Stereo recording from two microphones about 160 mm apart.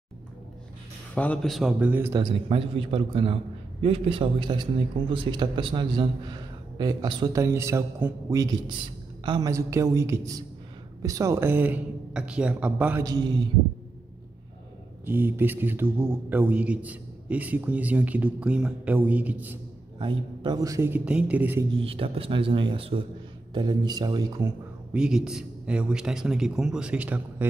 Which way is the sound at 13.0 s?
25° right (ahead or behind).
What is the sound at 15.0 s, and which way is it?
A man's voice, 15° right (ahead or behind).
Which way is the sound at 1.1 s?
10° left (ahead or behind).